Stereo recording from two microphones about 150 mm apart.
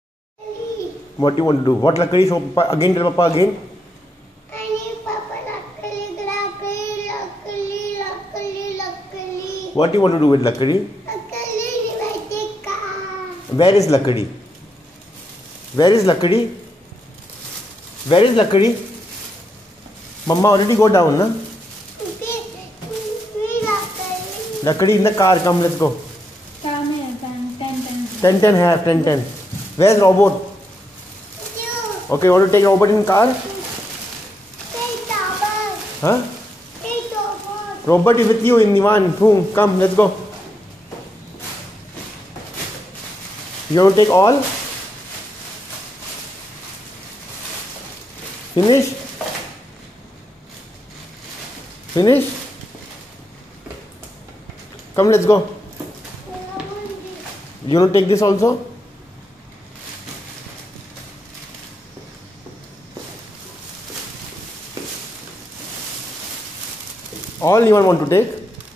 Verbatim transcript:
What do you want to do? What luckily? Show Papa again. Tell Papa again. I need Papa luckily, luckily, luckily, luckily, luckily. What do you want to do with luckily? Luckily, I take car. Where is luckily? Where is luckily? Where is luckily? Mama already go down, na? Luckily in the car. Come, let's go. Come here. Ten, ten. Ten, ten. Have ten, ten. Where's robot? Okay, you want to take robot in car? Take robot. Huh? Take robot. Robot is with you in the van. Boom. Come, let's go. You want to take all? Finish? Finish? Come, let's go. You want to take this also? All you want to take?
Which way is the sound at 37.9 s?
20° left (ahead or behind).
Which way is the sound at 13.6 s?
40° left (ahead or behind).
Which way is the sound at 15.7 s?
25° left (ahead or behind).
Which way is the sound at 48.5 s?
30° left (ahead or behind).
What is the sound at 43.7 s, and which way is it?
Speech, 25° left (ahead or behind).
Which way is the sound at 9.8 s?
40° left (ahead or behind).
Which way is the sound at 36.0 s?
20° left (ahead or behind).